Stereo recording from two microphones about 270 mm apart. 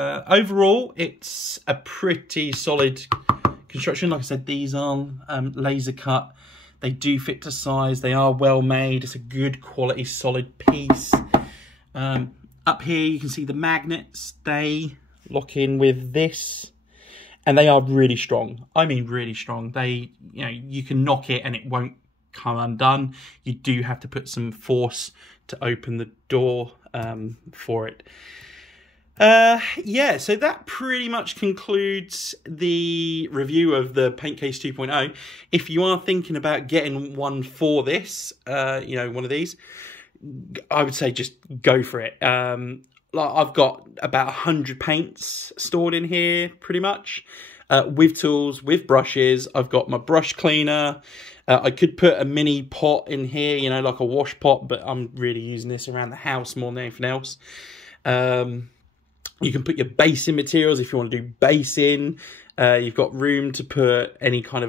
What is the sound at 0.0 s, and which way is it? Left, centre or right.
Speech, centre.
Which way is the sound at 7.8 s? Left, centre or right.
Centre.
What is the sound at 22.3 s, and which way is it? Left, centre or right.
Speech, centre.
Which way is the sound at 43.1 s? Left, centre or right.
Centre.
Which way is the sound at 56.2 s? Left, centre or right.
Centre.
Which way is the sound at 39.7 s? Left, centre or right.
Centre.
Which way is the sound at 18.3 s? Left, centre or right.
Right.